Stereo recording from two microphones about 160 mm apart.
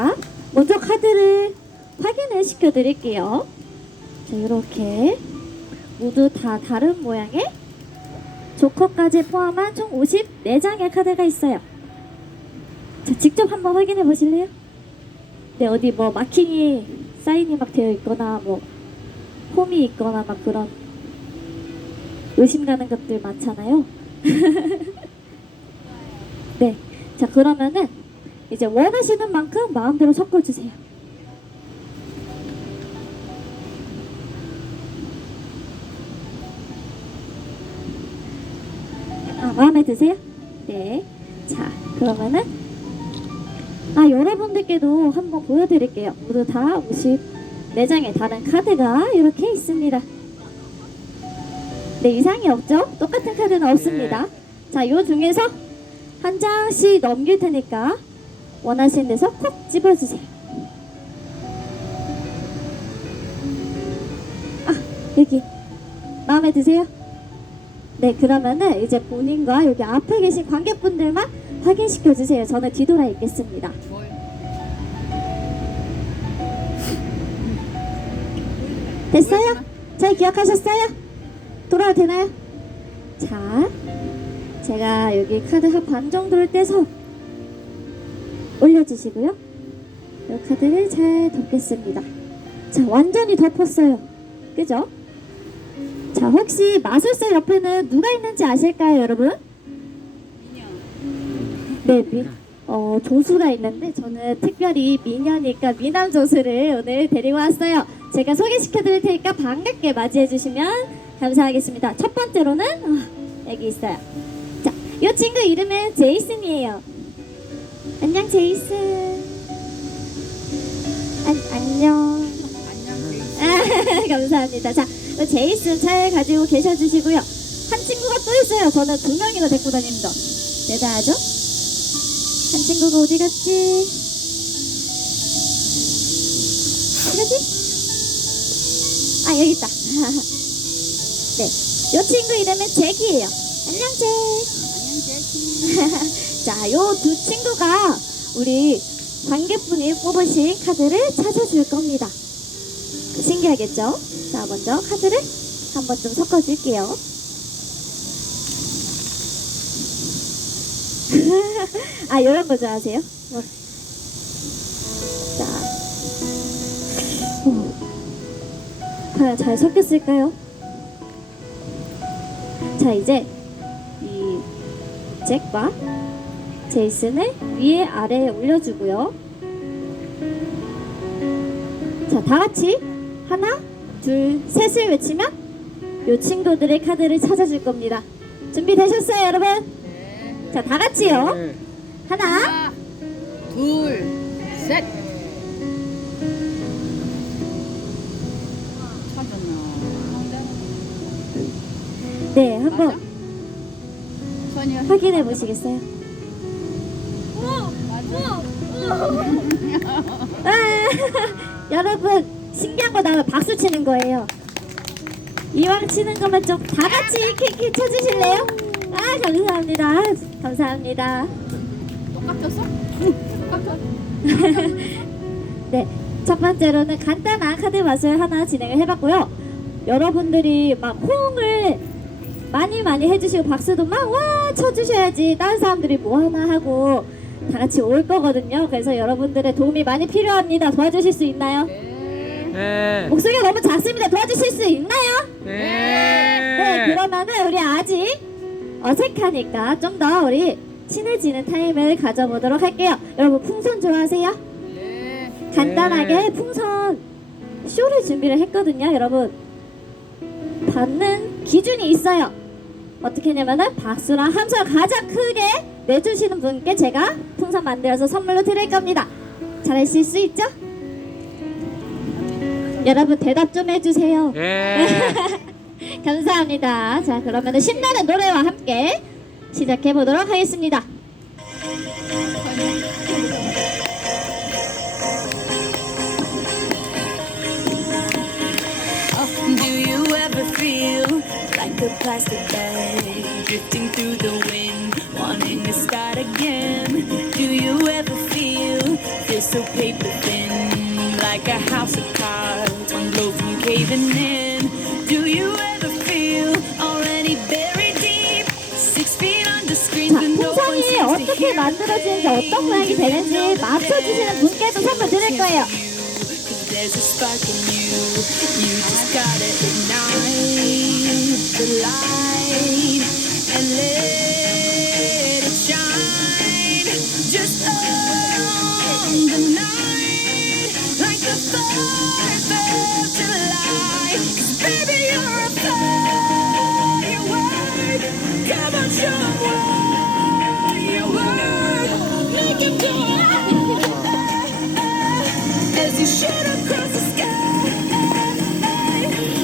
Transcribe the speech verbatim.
먼저 카드를 확인을 시켜드릴게요. 자, 이렇게 모두 다 다른 모양의 조커까지 포함한 총 오십사 장의 카드가 있어요. 자, 직접 한번 확인해 보실래요? 네, 어디 뭐 마킹이 사인이 막 되어 있거나 뭐 폼이 있거나 막 그런 의심 가는 것들 많잖아요. 네, 자 그러면은 이제 원하시는 만큼 마음대로 섞어주세요. 아, 마음에 드세요? 네. 자, 그러면은 아, 여러분들께도 한번 보여드릴게요. 모두 다 오십사 장의 다른 카드가 이렇게 있습니다. 네, 이상이 없죠? 똑같은 카드는 없습니다. 자, 요 중에서 한 장씩 넘길 테니까 원하시는 데서 콕 집어주세요. 아, 여기 마음에 드세요? 네, 그러면은 이제 본인과 여기 앞에 계신 관객분들만 확인시켜주세요. 저는 뒤돌아 있겠습니다. 됐어요? 잘 기억하셨어요? 돌아도 되나요? 자, 제가 여기 카드 한 반 정도를 떼서 올려주시고요. 이 카드를 잘 덮겠습니다. 자, 완전히 덮었어요. 그죠? 자, 혹시 마술사 옆에는 누가 있는지 아실까요, 여러분? 네, 미, 어, 조수가 있는데 저는 특별히 미녀니까 미남 조수를 오늘 데리고 왔어요. 제가 소개시켜 드릴 테니까 반갑게 맞이해 주시면 감사하겠습니다. 첫 번째로는 어, 여기 있어요. 자, 이 친구 이름은 제이슨이에요. 안녕 제이슨. 아, 안녕. 안녕 제이슨. 아, 감사합니다. 자, 제이슨 잘 가지고 계셔 주시고요. 한 친구가 또 있어요. 저는 두 명이나 데리고 다닙니다. 대단하죠? 한 친구가 어디 갔지? 어디지? 아, 여기 있다. 네, 이 친구 이름은 잭이에요. 안녕 잭. 안녕 잭이. 자, 요 두 친구가 우리 관객분이 뽑으신 카드를 찾아줄 겁니다. 신기하겠죠? 자, 먼저 카드를 한번 좀 섞어줄게요. 아, 이런 거 좋아하세요? 어. 자, 어. 과연 잘 섞였을까요? 자, 이제 이 잭과 제이슨을 위에 아래에 올려주고요. 자, 다 같이 하나, 둘, 셋을 외치면 이 친구들의 카드를 찾아줄 겁니다. 준비되셨어요, 여러분? 자, 다 같이요. 네. 하나, 하나, 둘, 셋. 네, 한번 확인해 보시겠어요? 아, 여러분 신기한 거 나오면 박수 치는 거예요. 이왕 치는 거면 좀 다 같이 킥킥 쳐주실래요? 아, 감사합니다. 감사합니다. 똑같았어? 네, 첫 번째로는 간단한 카드 마술 하나 진행을 해봤고요. 여러분들이 막 호응을 많이 많이 해주시고 박수도 막 와 쳐주셔야지 다른 사람들이 뭐하나 하고 다 같이 올 거거든요. 그래서 여러분들의 도움이 많이 필요합니다. 도와주실 수 있나요? 네. 목소리가 너무 작습니다. 도와주실 수 있나요? 네. 네, 그러면은 우리 아직 어색하니까 좀 더 우리 친해지는 타임을 가져보도록 할게요. 여러분 풍선 좋아하세요? 네. 간단하게 네. 풍선 쇼를 준비를 했거든요. 여러분 받는 기준이 있어요. 어떻게 하냐면은 박수랑 함성 가장 크게 내주시는 분께 제가 풍선 만들어서 선물로 드릴 겁니다. 잘하실 수 있죠? 여러분 대답 좀 해주세요. 예. 감사합니다. 자, 그러면은 신나는 노래와 함께 시작해 보도록 하겠습니다. Like a plastic bag drifting through the wind, wanting to start again. Do you ever feel feel so paper thin, like a house of cards, one blow from caving in? Do you ever feel already buried deep, six feet under screens and no one seems to hear? 어떻게 만들어지는지 어떤 모양이 되는지 맞춰주시는 분께도 선물 드릴 거예요. There's a spark in you, you just gotta ignite the light and let it shine. Just on the night, like the fourth of July. 'Cause baby you're a firework. Come on, show 'em what you work. Make 'em do it as you shoot across the sky.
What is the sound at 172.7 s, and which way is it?
Speech, 10° right (ahead or behind).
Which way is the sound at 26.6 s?
10° right (ahead or behind).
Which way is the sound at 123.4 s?
10° right (ahead or behind).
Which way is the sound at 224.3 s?
10° right (ahead or behind).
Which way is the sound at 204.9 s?
10° right (ahead or behind).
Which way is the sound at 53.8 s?
5° left (ahead or behind).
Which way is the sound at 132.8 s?
10° right (ahead or behind).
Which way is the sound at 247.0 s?
10° right (ahead or behind).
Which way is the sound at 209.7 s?
70° left (ahead or behind).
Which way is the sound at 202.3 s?
15° right (ahead or behind).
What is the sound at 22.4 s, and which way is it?
A woman's voice, 10° right (ahead or behind).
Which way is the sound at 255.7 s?
10° right (ahead or behind).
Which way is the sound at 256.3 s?
10° right (ahead or behind).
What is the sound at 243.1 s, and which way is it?
A woman's voice, 10° right (ahead or behind).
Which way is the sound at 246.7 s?
5° left (ahead or behind).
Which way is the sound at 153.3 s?
10° right (ahead or behind).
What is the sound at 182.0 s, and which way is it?
A woman's voice, 10° right (ahead or behind).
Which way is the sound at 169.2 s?
10° right (ahead or behind).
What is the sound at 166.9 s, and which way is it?
Music, 10° right (ahead or behind).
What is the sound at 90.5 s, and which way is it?
A woman's voice, 15° right (ahead or behind).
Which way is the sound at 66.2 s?
15° right (ahead or behind).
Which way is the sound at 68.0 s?
15° right (ahead or behind).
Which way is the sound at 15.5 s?
10° right (ahead or behind).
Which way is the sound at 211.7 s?
10° right (ahead or behind).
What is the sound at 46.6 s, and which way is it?
Music, 10° right (ahead or behind).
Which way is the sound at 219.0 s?
80° left.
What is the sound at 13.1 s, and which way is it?
A woman's voice, 10° right (ahead or behind).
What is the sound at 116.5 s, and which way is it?
Music, 10° right (ahead or behind).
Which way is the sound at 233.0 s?
10° right (ahead or behind).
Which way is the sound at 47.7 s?
10° right (ahead or behind).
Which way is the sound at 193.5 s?
65° left (ahead or behind).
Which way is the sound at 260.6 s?
10° right (ahead or behind).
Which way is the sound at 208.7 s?
5° right (ahead or behind).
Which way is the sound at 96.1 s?
15° right (ahead or behind).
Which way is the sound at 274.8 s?
5° right (ahead or behind).